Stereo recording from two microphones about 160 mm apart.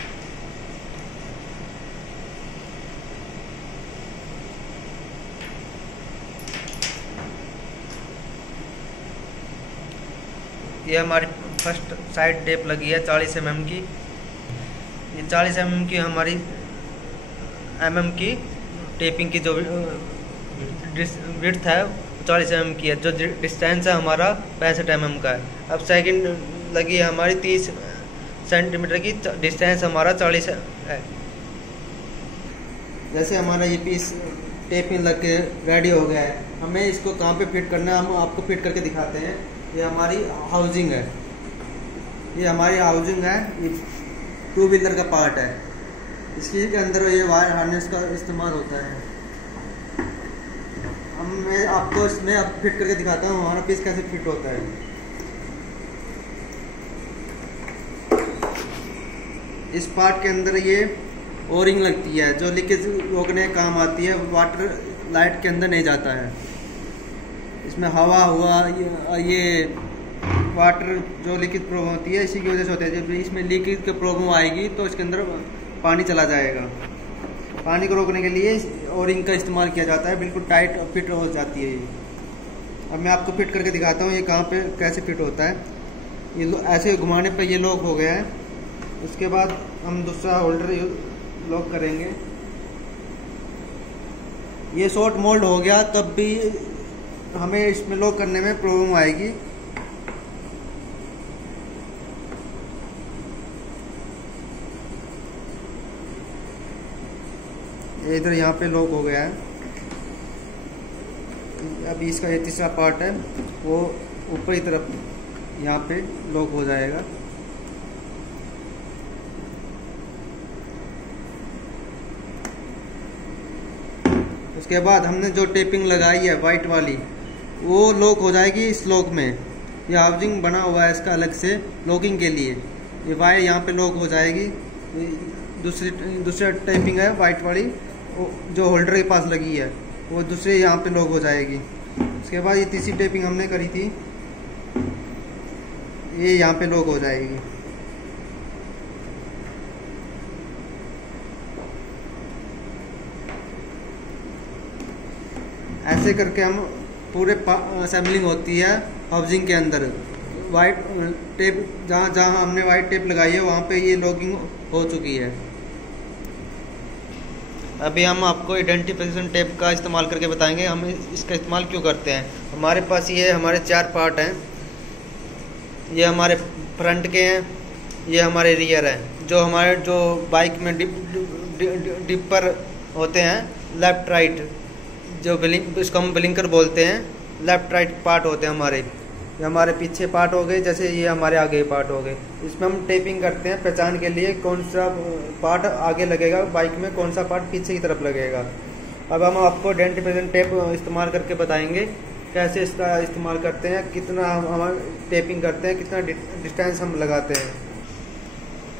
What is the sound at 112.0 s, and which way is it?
A man's voice, 65° left (ahead or behind).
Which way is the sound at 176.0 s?
10° right (ahead or behind).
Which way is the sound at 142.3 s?
90° left.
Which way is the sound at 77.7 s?
55° left (ahead or behind).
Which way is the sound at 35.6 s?
80° left.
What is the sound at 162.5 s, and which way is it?
A man's voice, 90° left.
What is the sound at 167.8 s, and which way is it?
A man's voice, 5° right (ahead or behind).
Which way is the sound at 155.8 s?
90° left.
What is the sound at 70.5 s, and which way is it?
A man's voice, 90° left.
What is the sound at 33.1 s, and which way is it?
Speech, 55° left (ahead or behind).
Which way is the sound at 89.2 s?
55° left (ahead or behind).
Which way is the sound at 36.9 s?
60° left (ahead or behind).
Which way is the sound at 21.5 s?
5° left (ahead or behind).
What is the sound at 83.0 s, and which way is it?
A man's voice, 60° left (ahead or behind).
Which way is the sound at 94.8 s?
45° left (ahead or behind).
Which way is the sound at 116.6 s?
85° left.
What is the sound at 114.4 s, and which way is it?
A man's voice, 65° left (ahead or behind).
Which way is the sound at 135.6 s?
90° left.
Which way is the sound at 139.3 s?
90° left.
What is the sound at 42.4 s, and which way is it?
A man's voice, 75° left (ahead or behind).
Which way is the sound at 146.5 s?
90° left.